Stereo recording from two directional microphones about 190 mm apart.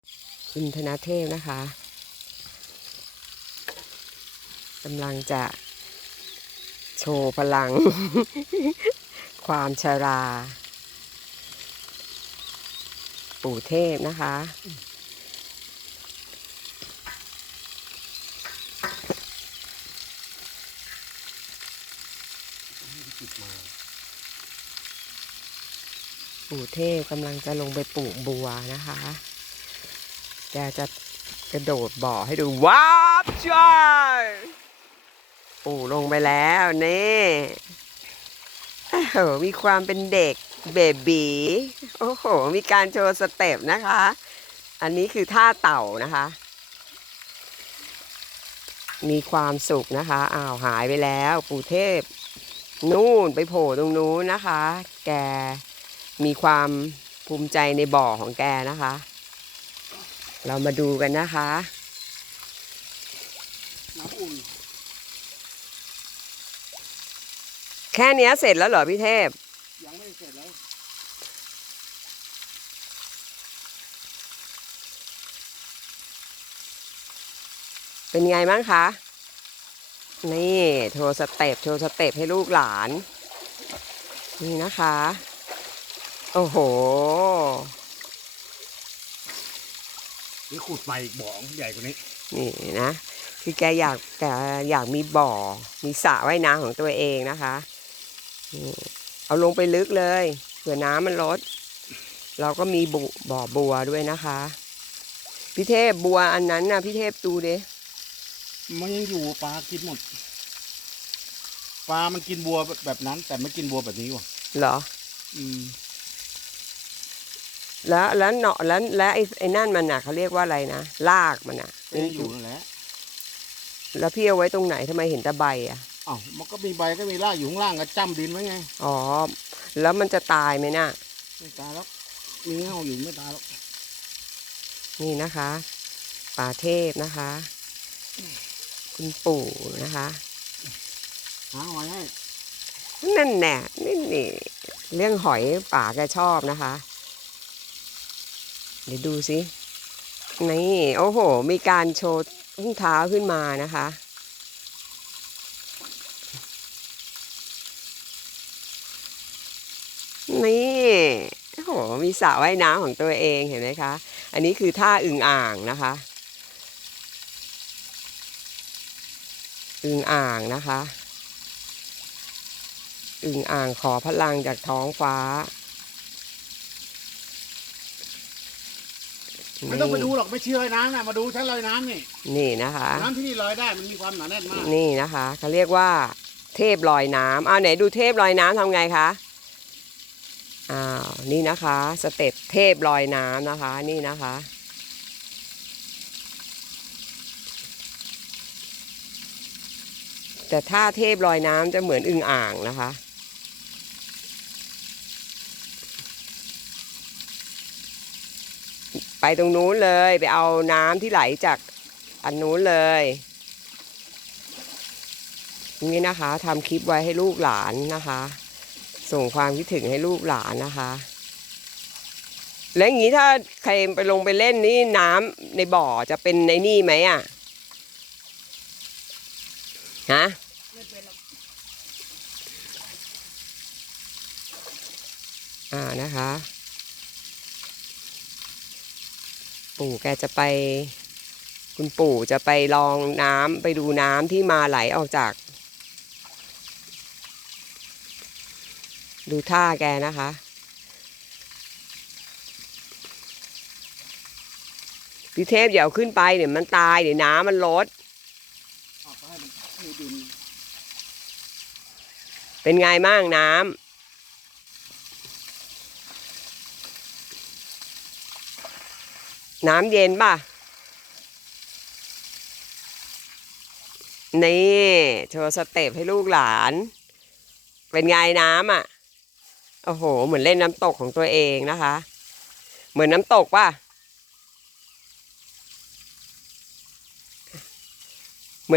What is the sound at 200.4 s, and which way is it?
Speech, 15° left (ahead or behind).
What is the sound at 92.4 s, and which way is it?
Speech, 5° left (ahead or behind).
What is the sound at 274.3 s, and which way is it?
Speech, centre (ahead or behind).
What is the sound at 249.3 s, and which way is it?
Speech, centre (ahead or behind).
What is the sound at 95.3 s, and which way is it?
Speech, 15° left (ahead or behind).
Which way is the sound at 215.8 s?
10° left (ahead or behind).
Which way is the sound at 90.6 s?
10° right (ahead or behind).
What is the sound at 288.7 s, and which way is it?
Frying, 5° left (ahead or behind).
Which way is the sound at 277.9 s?
Centre (ahead or behind).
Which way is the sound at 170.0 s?
10° left (ahead or behind).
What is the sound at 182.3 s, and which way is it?
Speech, 10° left (ahead or behind).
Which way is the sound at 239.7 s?
5° left (ahead or behind).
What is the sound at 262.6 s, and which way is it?
Speech, centre (ahead or behind).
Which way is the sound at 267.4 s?
15° right (ahead or behind).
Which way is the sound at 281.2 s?
Centre (ahead or behind).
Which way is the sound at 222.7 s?
5° left (ahead or behind).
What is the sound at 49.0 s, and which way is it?
Speech, centre (ahead or behind).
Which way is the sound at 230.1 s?
5° left (ahead or behind).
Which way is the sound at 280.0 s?
5° left (ahead or behind).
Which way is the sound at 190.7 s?
10° left (ahead or behind).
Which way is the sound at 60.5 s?
5° right (ahead or behind).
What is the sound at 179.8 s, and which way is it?
Speech, 25° right (ahead or behind).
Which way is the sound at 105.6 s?
5° left (ahead or behind).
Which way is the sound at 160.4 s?
Centre (ahead or behind).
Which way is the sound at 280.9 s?
10° left (ahead or behind).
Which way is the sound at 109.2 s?
40° right (ahead or behind).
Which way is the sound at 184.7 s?
10° left (ahead or behind).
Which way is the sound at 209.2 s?
10° left (ahead or behind).